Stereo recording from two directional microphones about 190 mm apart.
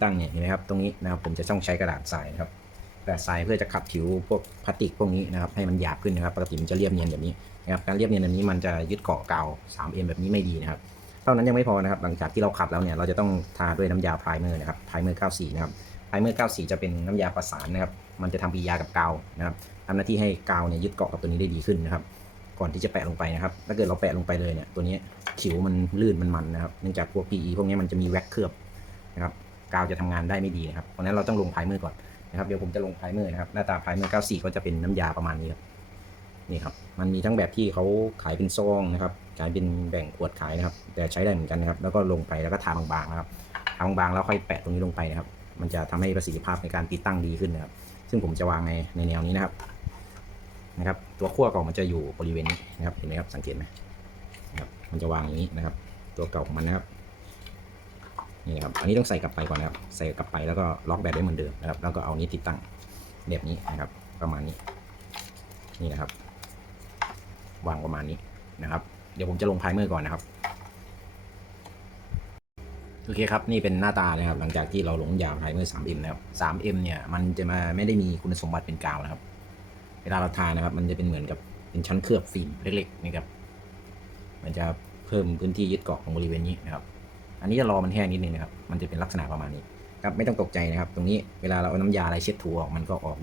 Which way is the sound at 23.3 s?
15° right (ahead or behind).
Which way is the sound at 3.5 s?
15° right (ahead or behind).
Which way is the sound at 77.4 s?
20° right (ahead or behind).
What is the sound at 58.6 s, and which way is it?
Speech, 30° right (ahead or behind).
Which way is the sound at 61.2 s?
15° right (ahead or behind).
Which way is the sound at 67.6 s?
5° right (ahead or behind).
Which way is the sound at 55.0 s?
30° right (ahead or behind).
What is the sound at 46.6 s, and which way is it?
Speech, 15° right (ahead or behind).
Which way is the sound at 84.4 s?
15° right (ahead or behind).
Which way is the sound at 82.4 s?
5° right (ahead or behind).